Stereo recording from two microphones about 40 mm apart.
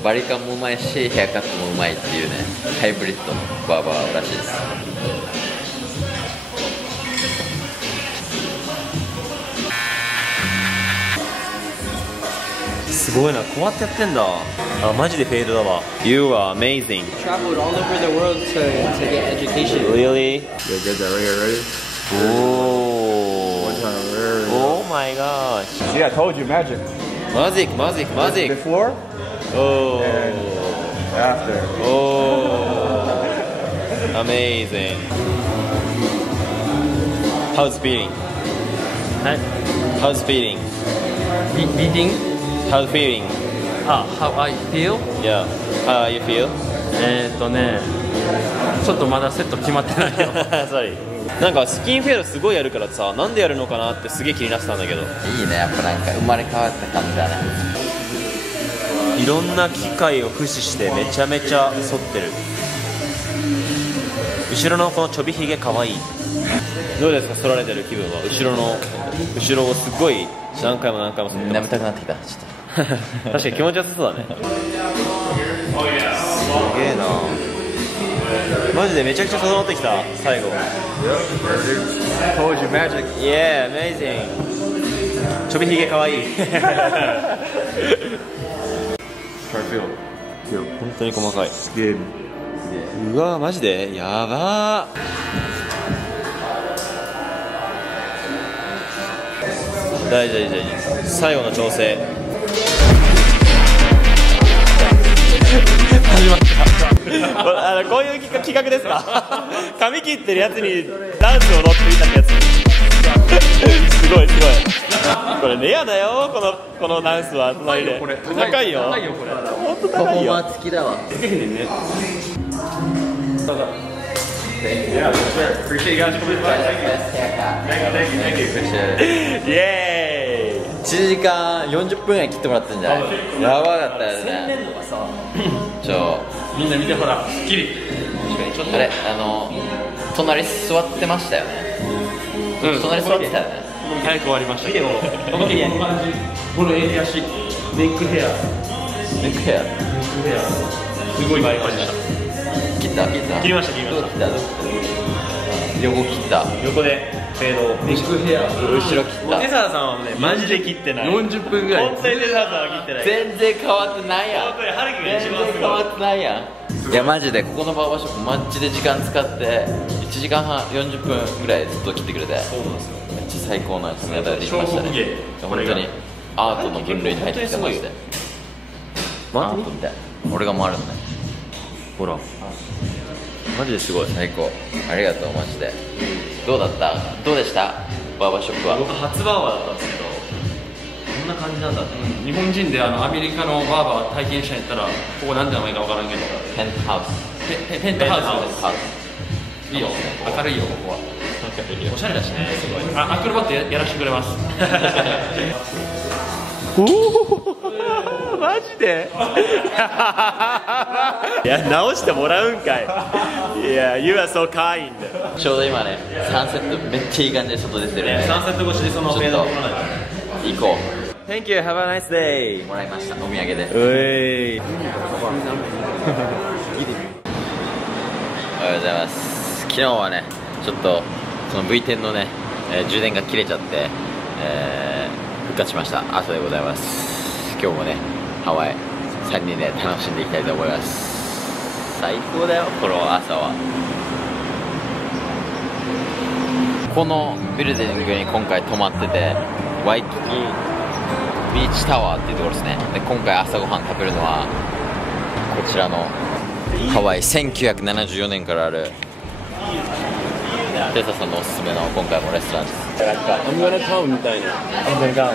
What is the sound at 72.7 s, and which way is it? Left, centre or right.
Speech, right.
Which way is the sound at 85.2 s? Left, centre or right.
Centre.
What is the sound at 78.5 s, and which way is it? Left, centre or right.
Speech, centre.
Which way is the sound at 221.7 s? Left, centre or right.
Left.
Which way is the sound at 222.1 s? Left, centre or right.
Left.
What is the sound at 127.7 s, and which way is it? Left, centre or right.
Speech, centre.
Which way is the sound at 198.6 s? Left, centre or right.
Centre.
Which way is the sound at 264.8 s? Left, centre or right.
Centre.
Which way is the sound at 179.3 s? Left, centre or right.
Left.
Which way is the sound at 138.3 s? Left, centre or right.
Centre.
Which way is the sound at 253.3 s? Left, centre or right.
Centre.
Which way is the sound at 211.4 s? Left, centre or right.
Centre.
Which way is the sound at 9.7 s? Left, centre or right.
Centre.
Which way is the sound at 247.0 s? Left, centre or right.
Centre.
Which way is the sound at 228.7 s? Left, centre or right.
Centre.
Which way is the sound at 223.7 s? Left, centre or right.
Left.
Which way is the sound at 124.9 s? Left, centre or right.
Centre.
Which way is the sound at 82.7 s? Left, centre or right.
Centre.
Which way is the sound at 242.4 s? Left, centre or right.
Centre.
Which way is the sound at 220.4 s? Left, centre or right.
Centre.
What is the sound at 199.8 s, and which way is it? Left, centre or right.
A man's voice, centre.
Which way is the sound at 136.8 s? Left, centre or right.
Centre.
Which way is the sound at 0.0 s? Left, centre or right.
Centre.